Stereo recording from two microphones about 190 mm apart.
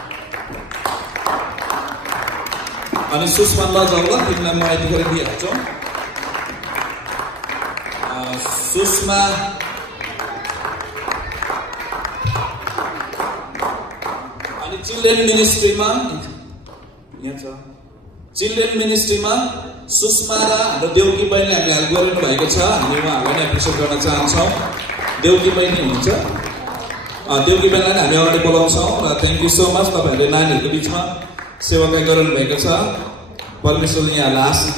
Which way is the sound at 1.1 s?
60° right (ahead or behind).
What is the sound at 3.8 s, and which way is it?
A man's voice, 30° right (ahead or behind).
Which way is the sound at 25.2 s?
30° right (ahead or behind).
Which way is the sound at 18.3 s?
30° right (ahead or behind).